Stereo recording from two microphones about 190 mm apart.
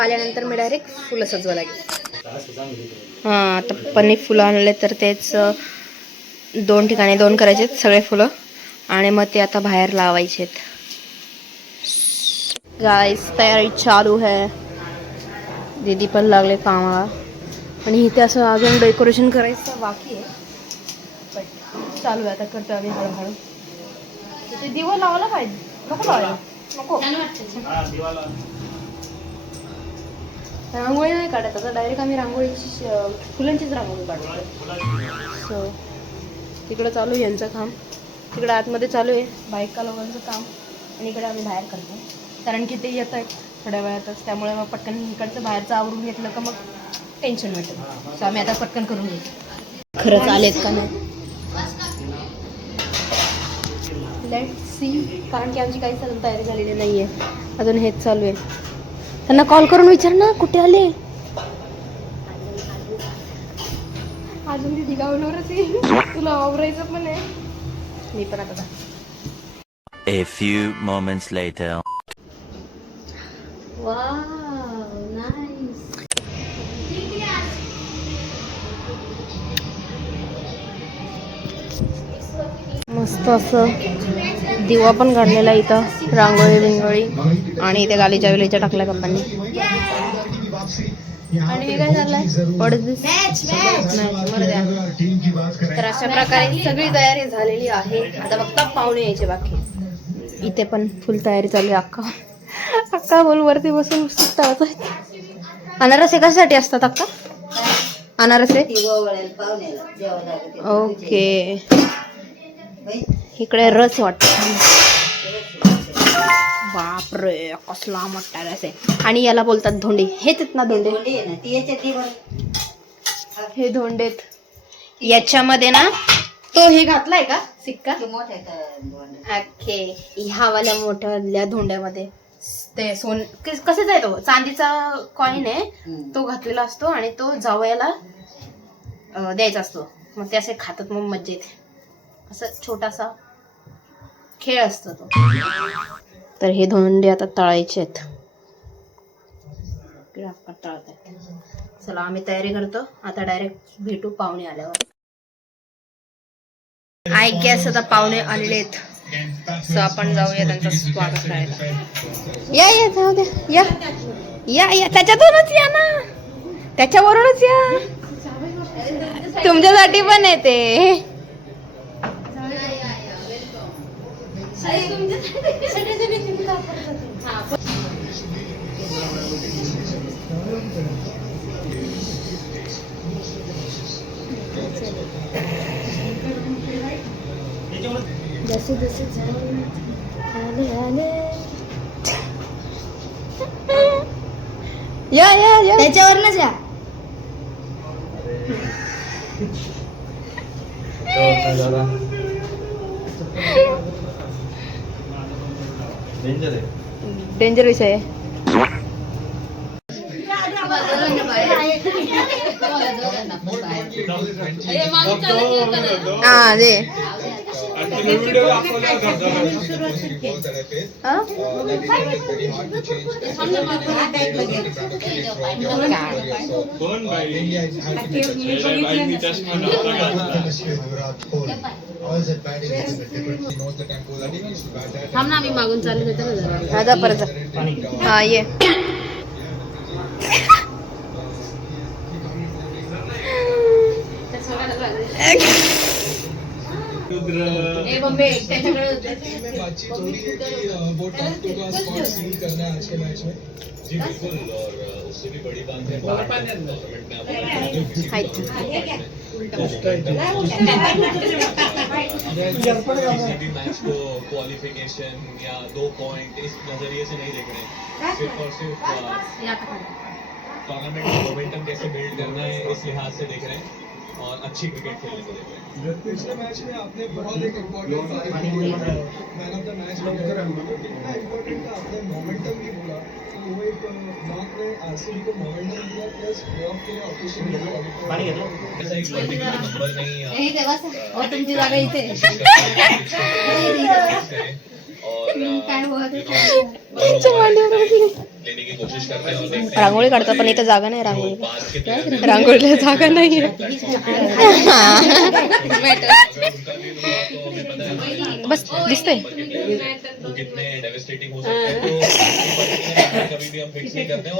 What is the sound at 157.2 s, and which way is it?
A woman's voice, 10° right (ahead or behind).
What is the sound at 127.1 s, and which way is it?
A woman's voice, 5° right (ahead or behind).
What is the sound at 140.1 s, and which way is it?
Speech, 5° right (ahead or behind).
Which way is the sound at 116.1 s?
Centre (ahead or behind).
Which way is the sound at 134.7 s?
5° right (ahead or behind).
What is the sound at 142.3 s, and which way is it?
Speech, centre (ahead or behind).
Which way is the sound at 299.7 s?
5° right (ahead or behind).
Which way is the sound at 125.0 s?
15° right (ahead or behind).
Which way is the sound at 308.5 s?
10° right (ahead or behind).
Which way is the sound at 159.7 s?
5° right (ahead or behind).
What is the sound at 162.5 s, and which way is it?
A child's voice, 20° left (ahead or behind).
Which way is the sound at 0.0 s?
5° right (ahead or behind).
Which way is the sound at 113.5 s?
5° right (ahead or behind).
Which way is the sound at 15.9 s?
10° left (ahead or behind).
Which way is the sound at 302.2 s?
5° left (ahead or behind).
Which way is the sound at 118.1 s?
Centre (ahead or behind).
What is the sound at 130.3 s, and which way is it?
Speech, 20° left (ahead or behind).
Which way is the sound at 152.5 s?
Centre (ahead or behind).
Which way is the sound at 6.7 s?
5° right (ahead or behind).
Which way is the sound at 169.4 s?
5° right (ahead or behind).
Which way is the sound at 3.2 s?
10° right (ahead or behind).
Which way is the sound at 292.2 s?
10° right (ahead or behind).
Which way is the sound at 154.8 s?
Centre (ahead or behind).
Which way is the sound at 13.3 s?
10° right (ahead or behind).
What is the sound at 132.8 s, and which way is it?
Speech, centre (ahead or behind).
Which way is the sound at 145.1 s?
Centre (ahead or behind).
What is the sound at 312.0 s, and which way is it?
Speech, 15° right (ahead or behind).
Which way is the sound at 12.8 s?
10° left (ahead or behind).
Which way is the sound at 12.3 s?
20° left (ahead or behind).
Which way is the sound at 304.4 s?
15° right (ahead or behind).